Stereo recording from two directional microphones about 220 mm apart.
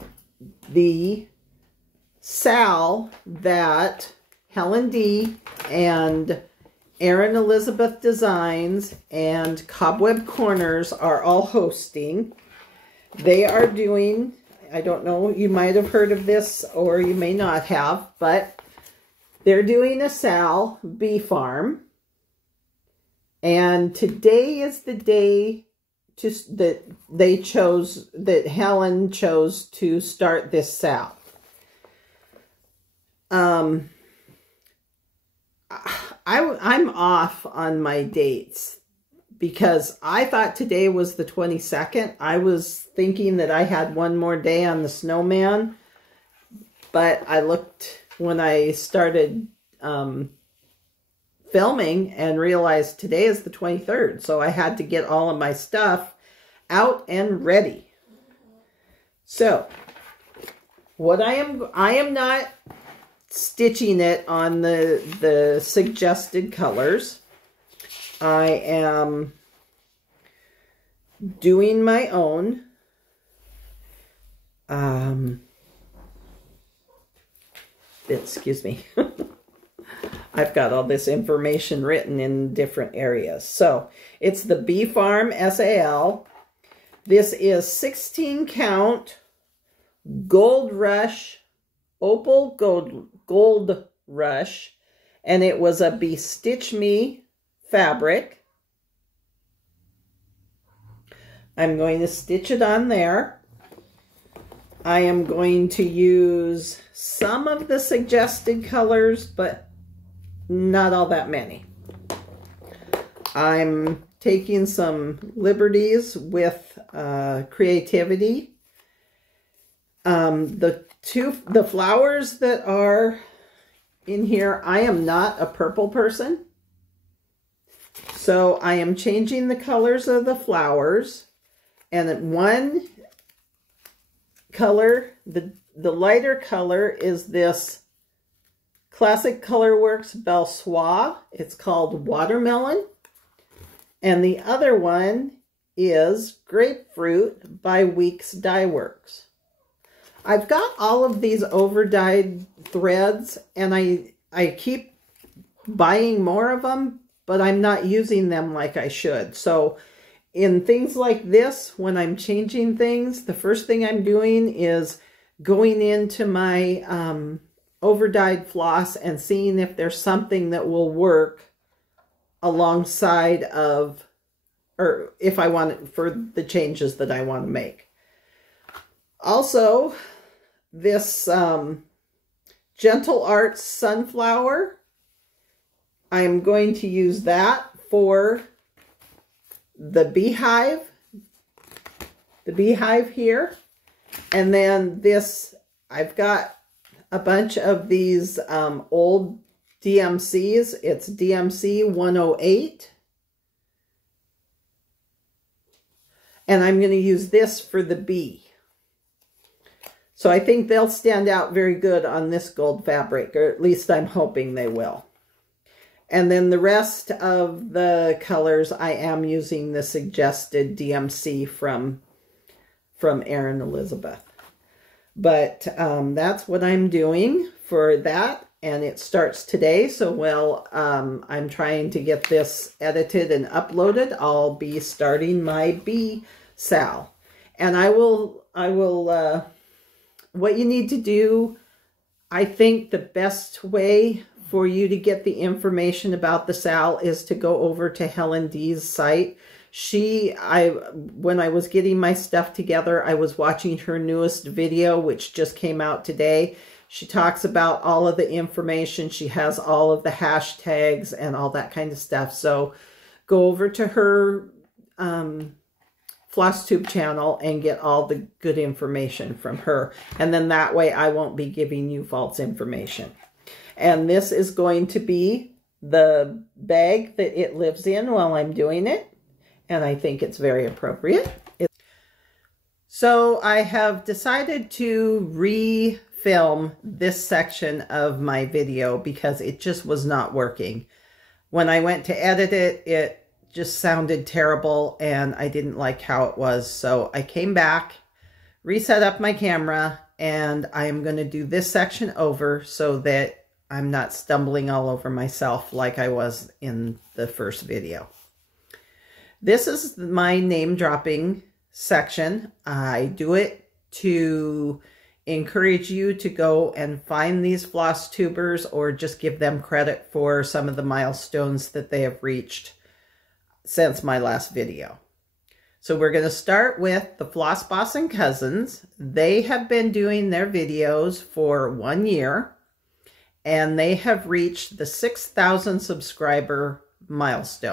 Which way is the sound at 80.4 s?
Centre (ahead or behind).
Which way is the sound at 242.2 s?
Centre (ahead or behind).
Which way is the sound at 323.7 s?
Centre (ahead or behind).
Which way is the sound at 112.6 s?
5° left (ahead or behind).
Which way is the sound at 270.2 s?
Centre (ahead or behind).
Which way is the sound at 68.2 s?
5° left (ahead or behind).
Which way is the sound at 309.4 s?
Centre (ahead or behind).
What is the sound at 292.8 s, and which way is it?
Speech, centre (ahead or behind).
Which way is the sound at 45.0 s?
5° left (ahead or behind).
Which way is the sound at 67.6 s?
25° left (ahead or behind).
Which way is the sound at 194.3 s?
Centre (ahead or behind).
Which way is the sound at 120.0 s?
Centre (ahead or behind).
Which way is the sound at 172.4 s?
Centre (ahead or behind).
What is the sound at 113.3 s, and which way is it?
Speech, 5° left (ahead or behind).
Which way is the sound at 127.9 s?
Centre (ahead or behind).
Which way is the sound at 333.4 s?
Centre (ahead or behind).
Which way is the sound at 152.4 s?
15° left (ahead or behind).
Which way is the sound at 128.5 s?
Centre (ahead or behind).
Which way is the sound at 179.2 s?
Centre (ahead or behind).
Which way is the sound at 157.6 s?
Centre (ahead or behind).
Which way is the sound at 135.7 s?
5° right (ahead or behind).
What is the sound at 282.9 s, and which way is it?
Speech, centre (ahead or behind).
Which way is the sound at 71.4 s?
Centre (ahead or behind).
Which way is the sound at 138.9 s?
5° right (ahead or behind).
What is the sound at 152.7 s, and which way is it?
Speech, centre (ahead or behind).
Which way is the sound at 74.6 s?
Centre (ahead or behind).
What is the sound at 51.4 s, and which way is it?
Speech, centre (ahead or behind).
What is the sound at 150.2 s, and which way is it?
Speech, centre (ahead or behind).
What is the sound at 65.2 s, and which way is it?
Speech, centre (ahead or behind).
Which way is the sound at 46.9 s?
Centre (ahead or behind).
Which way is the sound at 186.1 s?
Centre (ahead or behind).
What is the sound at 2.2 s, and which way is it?
Speech, centre (ahead or behind).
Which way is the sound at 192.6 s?
5° right (ahead or behind).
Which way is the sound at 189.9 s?
Centre (ahead or behind).